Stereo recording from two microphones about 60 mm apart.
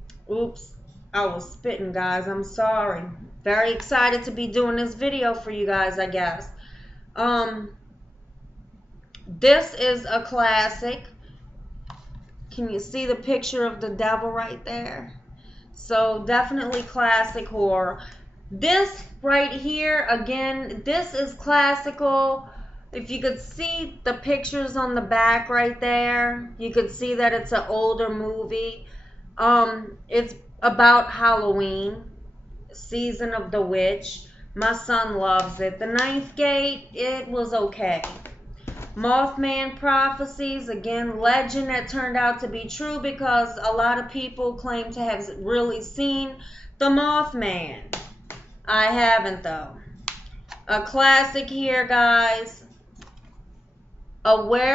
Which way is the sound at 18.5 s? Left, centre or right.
Centre.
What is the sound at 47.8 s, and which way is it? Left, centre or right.
Tap, left.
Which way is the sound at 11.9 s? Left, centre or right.
Centre.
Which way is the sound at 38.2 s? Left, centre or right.
Left.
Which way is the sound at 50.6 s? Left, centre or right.
Centre.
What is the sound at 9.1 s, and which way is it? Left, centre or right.
A woman's voice, centre.